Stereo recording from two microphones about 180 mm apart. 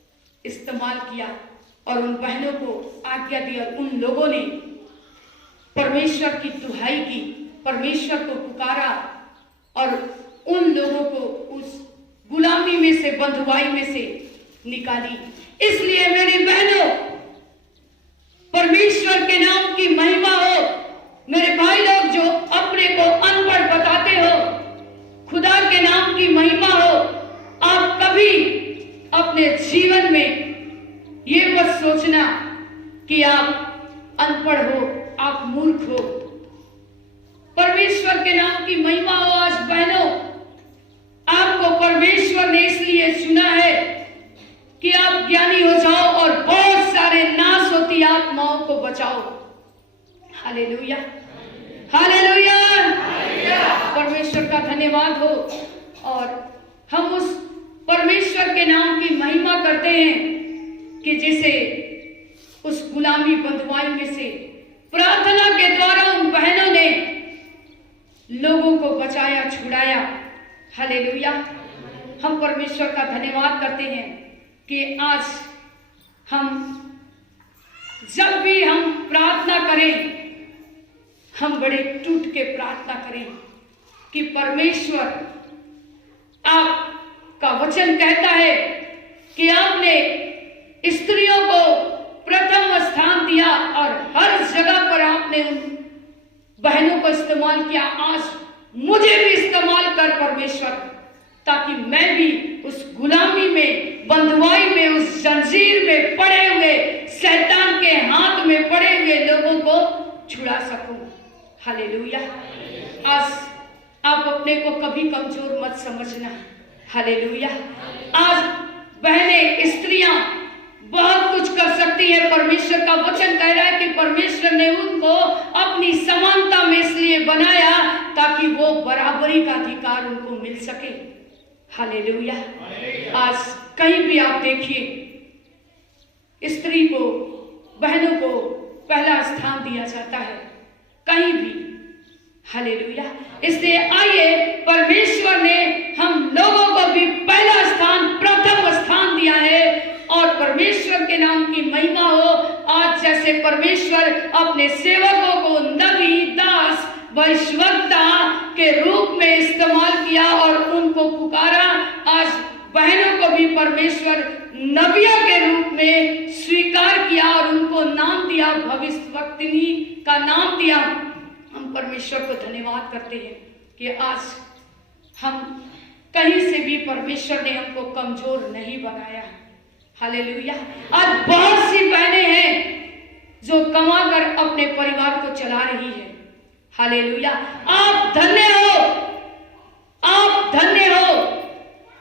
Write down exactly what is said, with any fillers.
इस्तेमाल किया और उन बहनों को आज्ञा दी और उन लोगों ने परमेश्वर की दुहाई की, परमेश्वर को पुकारा और उन लोगों को उस गुलामी में से, बंधुआई में से निकाली। इसलिए मेरी बहनों, परमेश्वर के नाम की महिमा हो। मेरे भाई लोग जो अपने को अनपढ़ बताते हो, खुदा के नाम की महिमा हो। आप कभी अपने जीवन में ये मत सोचना कि आप अनपढ़ हो, आप मूर्ख हो। परमेश्वर के नाम की महिमा हो। आज बहनों, आपको परमेश्वर ने इसलिए चुना है कि आप ज्ञानी हो जाओ और बहुत सारे नाश होती आत्माओं को बचाओ। हालेलुया, हालेलुया, परमेश्वर का धन्यवाद हो। और हम उस परमेश्वर के नाम की महिमा करते हैं कि जैसे उस गुलामी बंधुआई में से प्रार्थना के द्वारा उन बहनों ने लोगों को बचाया, छुड़ाया। हालेलुया, हम परमेश्वर का धन्यवाद करते हैं कि आज हम जब भी हम प्रार्थना करें, हम बड़े टूट के प्रार्थना करें कि परमेश्वर, आपका वचन कहता है कि आपने स्त्रियों को प्रथम स्थान दिया और हर जगह पर आपने उन बहनों को इस्तेमाल किया। आज मुझे भी इस्तेमाल कर परमेश्वर, ताकि मैं भी उस गुलामी में, बंधुआई में, उस जंजीर में पड़े हुए, शैतान के हाथ में पड़े हुए लोगों को छुड़ा सकूं। हालेलुया। आज आप अपने को कभी कमजोर मत समझना। हालेलुया। आज बहनें, स्त्रियां बहुत कुछ कर सकती है। परमेश्वर का वचन कह रहा है कि परमेश्वर ने उनको अपनी समानता में इसलिए बनाया ताकि वो बराबरी का अधिकार उनको मिल सके। हालेलुया। आज कहीं भी आप देखिए, स्त्री को, बहनों को पहला स्थान दिया जाता है, कहीं भी। हालेलुया। इसलिए आइए, परमेश्वर ने हम लोगों को भी पहला स्थान, प्रथम स्थान दिया है और परमेश्वर के नाम की महिमा हो। आज जैसे परमेश्वर अपने सेवकों को नबी, दास, भविष्यवक्ता के रूप में इस्तेमाल किया और उनको पुकारा, आज बहनों को भी परमेश्वर नबिया के रूप में स्वीकार किया और उनको नाम दिया, भविष्यवक्तिनी का नाम दिया। हम परमेश्वर को धन्यवाद करते हैं कि आज हम कहीं से भी परमेश्वर ने हमको कमजोर नहीं बनाया। हालेलुया। आज बहुत सी बहनें हैं जो कमाकर अपने परिवार को चला रही है। हालेलुया। आप धन्य हो, आप धन्य हो।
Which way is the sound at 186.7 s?
45° left (ahead or behind).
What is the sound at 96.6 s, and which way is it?
A woman's voice, 45° left (ahead or behind).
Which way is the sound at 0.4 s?
45° left (ahead or behind).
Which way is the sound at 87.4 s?
40° left (ahead or behind).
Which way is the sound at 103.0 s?
40° left (ahead or behind).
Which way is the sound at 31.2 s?
45° left (ahead or behind).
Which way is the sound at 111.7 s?
45° left (ahead or behind).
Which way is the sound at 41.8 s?
40° left (ahead or behind).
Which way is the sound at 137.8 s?
45° left (ahead or behind).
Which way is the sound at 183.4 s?
45° left (ahead or behind).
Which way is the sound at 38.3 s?
40° left (ahead or behind).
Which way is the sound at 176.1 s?
45° left (ahead or behind).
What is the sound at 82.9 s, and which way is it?
A woman's voice, 45° left (ahead or behind).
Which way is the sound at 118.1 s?
40° left (ahead or behind).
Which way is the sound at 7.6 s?
45° left (ahead or behind).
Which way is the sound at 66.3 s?
45° left (ahead or behind).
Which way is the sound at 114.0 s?
45° left (ahead or behind).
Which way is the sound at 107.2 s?
45° left (ahead or behind).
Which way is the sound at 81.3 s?
40° left (ahead or behind).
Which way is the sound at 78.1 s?
45° left (ahead or behind).